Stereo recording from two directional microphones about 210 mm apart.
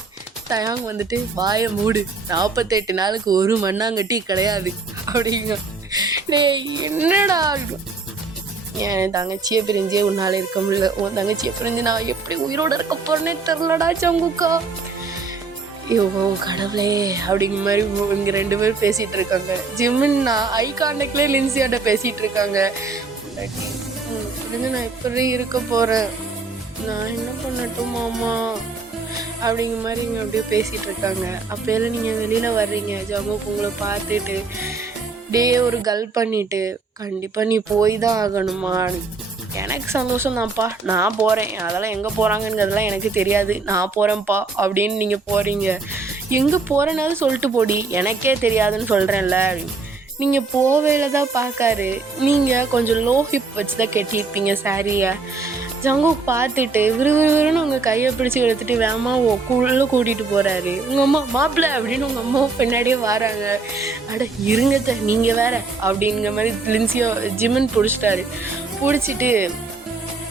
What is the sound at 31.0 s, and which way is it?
Speech, 15° right (ahead or behind).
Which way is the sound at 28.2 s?
15° right (ahead or behind).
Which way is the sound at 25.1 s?
15° right (ahead or behind).